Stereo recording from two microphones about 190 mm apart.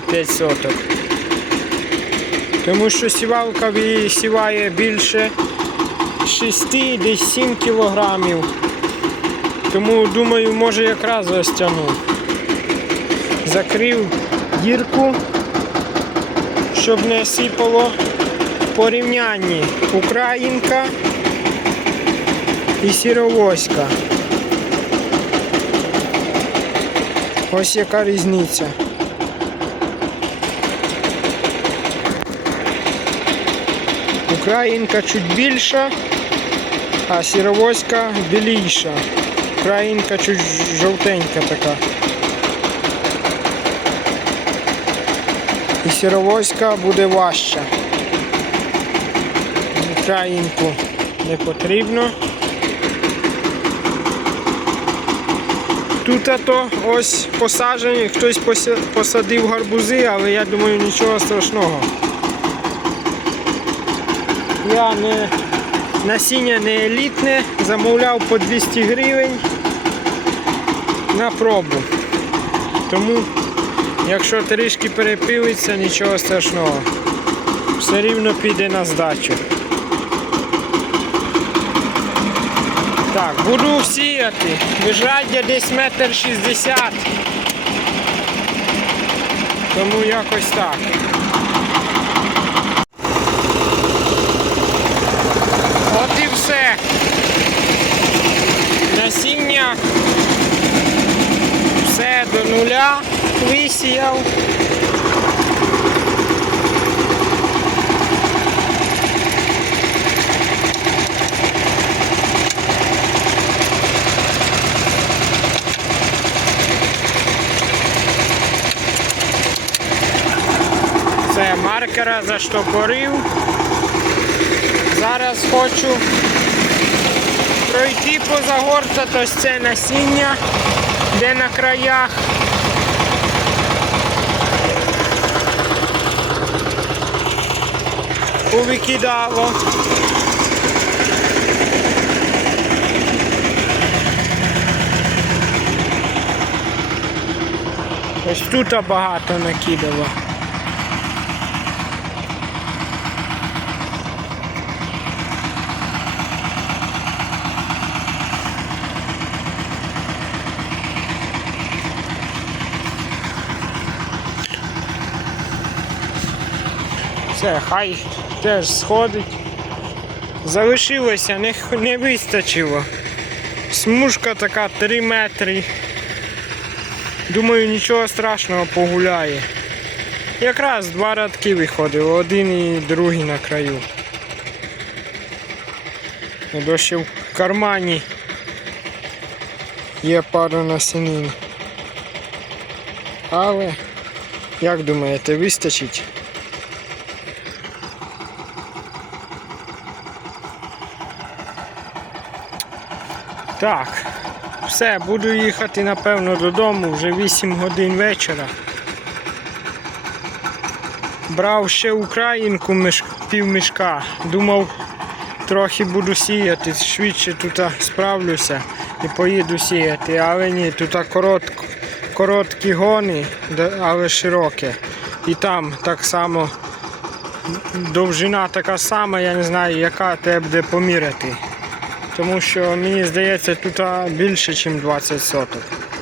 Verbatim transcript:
п'ять соток. Тому що сівалка сіває більше шість, десь сім кілограмів. Тому, думаю, може якраз розтягну. Закрив дірку, щоб не сипало. В порівнянні Українка і Сіровоська. Ось яка різниця. Українка чуть більша, а Сіровоська біліша. Українка чуть жовтенька така. І Сіровоська буде важча. Українку не потрібно. Тут то ось посаджені, хтось посадив гарбузи, але я думаю, нічого страшного. Я не, насіння не елітне, замовляв по двісті гривень на пробу. Тому, якщо трішки перепилиться, нічого страшного. Все рівно піде на здачу. Так, буду сіяти. Міжряддя десь метр шістдесят. Тому якось так. От і все. Насіння все до нуля висіяв. Це маркера заштопорив. Зараз хочу пройти позагортати ось це насіння, де на краях. Повикидало. Ось тут багато накидало. Це хай теж сходить. Залишилося, не, не вистачило. Смужка така три метри. Думаю, нічого страшного, погуляє. Якраз два рядки виходило, один і другий на краю. До ще в кармані є пара насінин. Але, як думаєте, вистачить? Так, все, буду їхати, напевно, додому, вже вісім годин вечора. Брав ще українку між, пів мішка, думав, трохи буду сіяти, швидше тут справлюся і поїду сіяти, але ні, тут коротко, короткі гони, але широкі. І там так само, довжина така сама, я не знаю, яка треба буде поміряти. Тому що, мені здається, тут більше, ніж двадцять соток.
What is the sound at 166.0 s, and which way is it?
Vehicle, 25° right (ahead or behind).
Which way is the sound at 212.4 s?
5° left (ahead or behind).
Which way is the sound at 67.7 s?
20° left (ahead or behind).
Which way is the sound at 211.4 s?
15° left (ahead or behind).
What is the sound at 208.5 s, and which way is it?
Engine, 65° left (ahead or behind).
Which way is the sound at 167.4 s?
15° left (ahead or behind).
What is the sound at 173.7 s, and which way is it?
Speech, centre (ahead or behind).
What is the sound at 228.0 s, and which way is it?
Speech, centre (ahead or behind).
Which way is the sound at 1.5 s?
60° left (ahead or behind).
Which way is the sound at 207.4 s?
Centre (ahead or behind).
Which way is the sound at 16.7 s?
20° left (ahead or behind).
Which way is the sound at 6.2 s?
30° left (ahead or behind).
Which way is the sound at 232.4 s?
15° left (ahead or behind).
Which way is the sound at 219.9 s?
10° left (ahead or behind).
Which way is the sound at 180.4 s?
5° left (ahead or behind).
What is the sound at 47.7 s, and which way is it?
Engine, 60° left (ahead or behind).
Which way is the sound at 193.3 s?
5° left (ahead or behind).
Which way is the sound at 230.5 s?
15° left (ahead or behind).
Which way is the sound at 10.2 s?
15° left (ahead or behind).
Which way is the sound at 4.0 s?
5° left (ahead or behind).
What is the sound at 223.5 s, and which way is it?
Speech, centre (ahead or behind).